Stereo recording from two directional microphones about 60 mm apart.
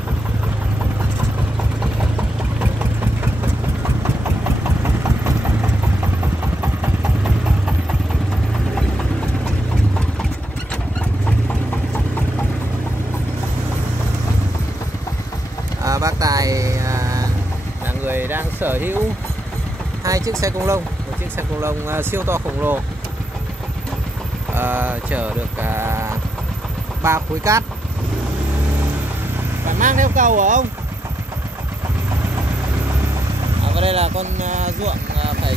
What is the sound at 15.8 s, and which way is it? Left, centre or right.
Music, right.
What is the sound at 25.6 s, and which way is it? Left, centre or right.
Sheep, right.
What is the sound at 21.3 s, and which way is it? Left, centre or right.
Speech, right.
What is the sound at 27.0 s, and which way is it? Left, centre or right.
Speech, right.